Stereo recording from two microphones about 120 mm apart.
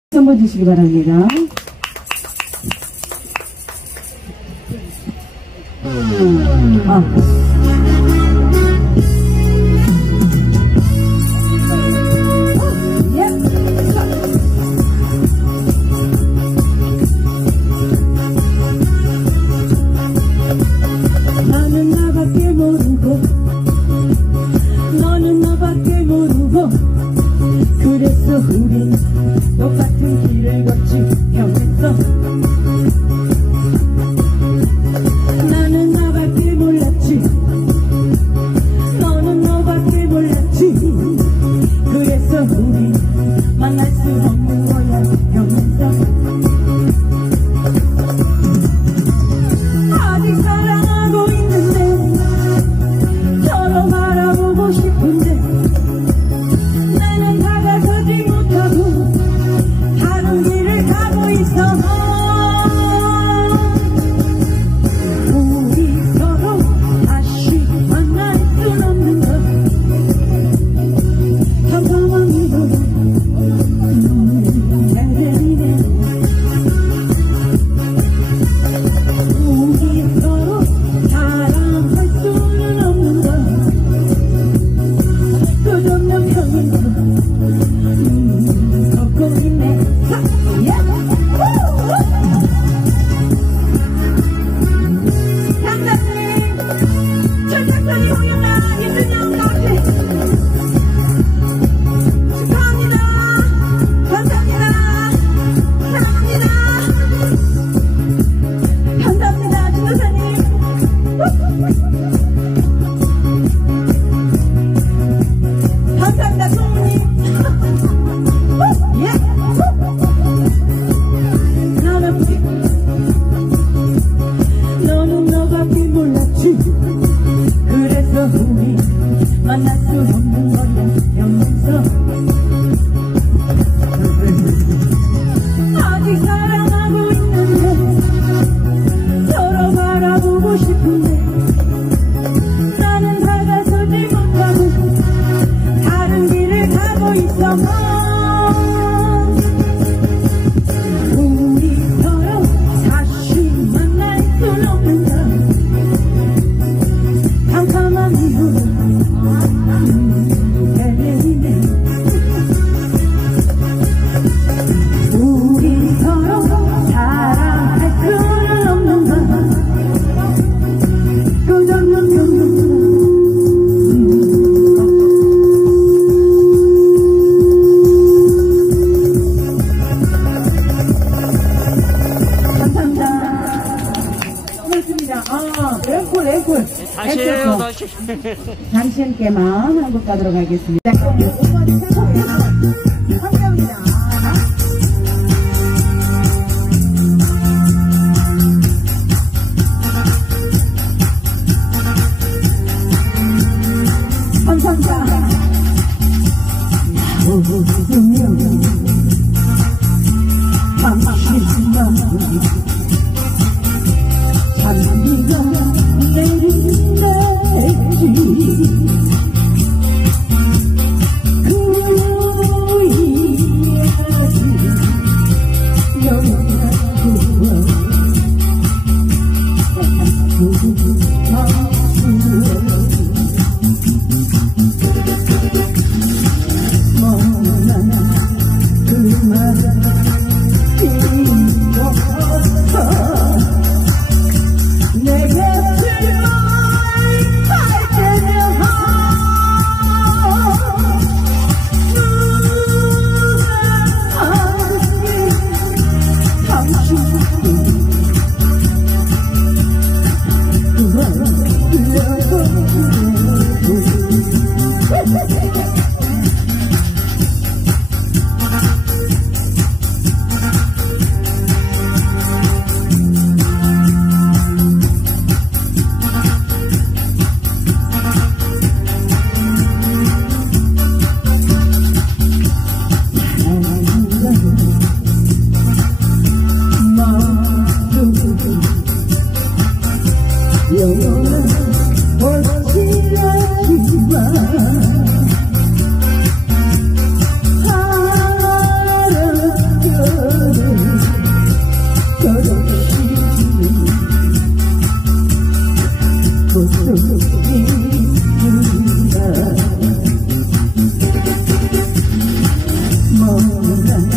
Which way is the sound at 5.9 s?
35° right (ahead or behind).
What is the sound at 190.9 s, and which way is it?
Music, 30° right (ahead or behind).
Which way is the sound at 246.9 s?
30° right (ahead or behind).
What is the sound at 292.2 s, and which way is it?
Music, 30° right (ahead or behind).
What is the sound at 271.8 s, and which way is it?
Music, 30° right (ahead or behind).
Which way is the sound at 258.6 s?
30° right (ahead or behind).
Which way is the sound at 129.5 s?
30° right (ahead or behind).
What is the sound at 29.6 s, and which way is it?
Music, 35° right (ahead or behind).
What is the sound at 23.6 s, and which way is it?
Music, 35° right (ahead or behind).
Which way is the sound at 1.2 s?
5° left (ahead or behind).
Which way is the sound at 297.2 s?
30° right (ahead or behind).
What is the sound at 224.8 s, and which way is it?
Music, 45° right (ahead or behind).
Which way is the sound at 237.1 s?
30° right (ahead or behind).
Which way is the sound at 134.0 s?
25° right (ahead or behind).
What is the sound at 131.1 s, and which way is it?
Music, 30° right (ahead or behind).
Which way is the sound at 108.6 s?
25° right (ahead or behind).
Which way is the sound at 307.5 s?
35° right (ahead or behind).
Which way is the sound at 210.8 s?
25° right (ahead or behind).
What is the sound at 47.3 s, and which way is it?
Music, 25° right (ahead or behind).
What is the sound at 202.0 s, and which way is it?
Music, 30° right (ahead or behind).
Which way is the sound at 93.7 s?
30° right (ahead or behind).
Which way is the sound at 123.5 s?
30° right (ahead or behind).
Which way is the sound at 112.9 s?
30° right (ahead or behind).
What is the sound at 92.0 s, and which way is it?
Music, 25° right (ahead or behind).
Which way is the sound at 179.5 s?
25° right (ahead or behind).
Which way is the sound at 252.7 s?
30° right (ahead or behind).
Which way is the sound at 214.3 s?
40° right (ahead or behind).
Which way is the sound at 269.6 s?
30° right (ahead or behind).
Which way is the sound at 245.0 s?
30° right (ahead or behind).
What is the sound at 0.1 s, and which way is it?
A woman's voice, 35° right (ahead or behind).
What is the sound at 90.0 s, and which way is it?
Music, 30° right (ahead or behind).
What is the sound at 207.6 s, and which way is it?
Music, 25° right (ahead or behind).